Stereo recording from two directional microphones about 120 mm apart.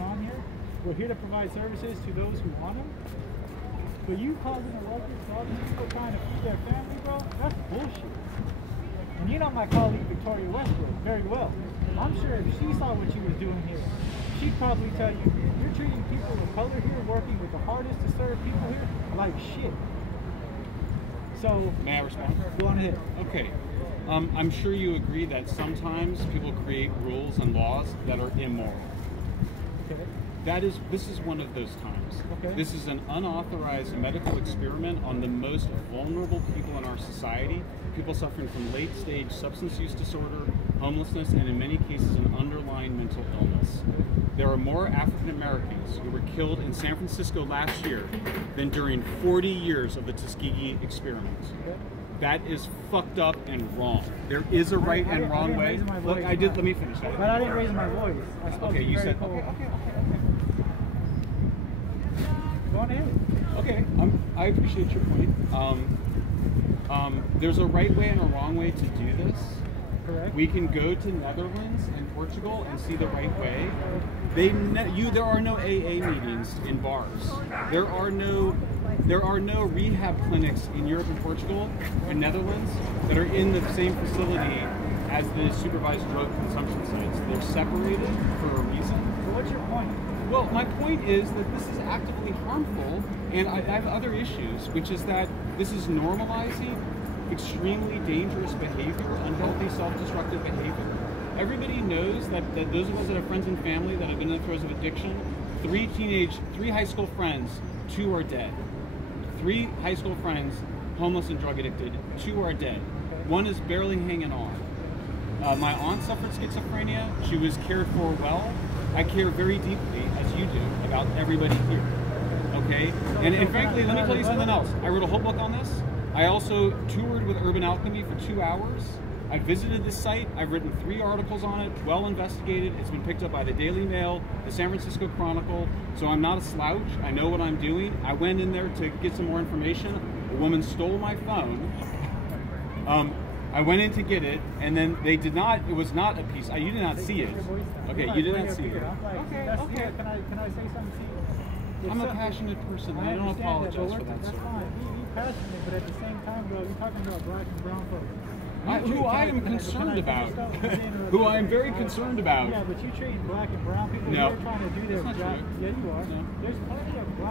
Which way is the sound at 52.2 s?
50° left (ahead or behind).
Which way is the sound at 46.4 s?
50° left (ahead or behind).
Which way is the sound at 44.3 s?
45° left (ahead or behind).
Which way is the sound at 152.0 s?
55° left (ahead or behind).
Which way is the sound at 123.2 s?
50° left (ahead or behind).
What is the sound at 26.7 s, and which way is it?
Speech, 50° left (ahead or behind).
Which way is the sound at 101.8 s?
50° left (ahead or behind).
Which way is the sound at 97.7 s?
45° left (ahead or behind).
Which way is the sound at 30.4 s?
45° left (ahead or behind).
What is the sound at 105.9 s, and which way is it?
Speech, 55° left (ahead or behind).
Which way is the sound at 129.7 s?
55° left (ahead or behind).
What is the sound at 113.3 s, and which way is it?
Speech, 55° left (ahead or behind).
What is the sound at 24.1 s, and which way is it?
Speech, 55° left (ahead or behind).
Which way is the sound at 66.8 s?
40° left (ahead or behind).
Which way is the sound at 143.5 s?
40° left (ahead or behind).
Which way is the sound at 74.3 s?
40° left (ahead or behind).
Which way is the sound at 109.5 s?
55° left (ahead or behind).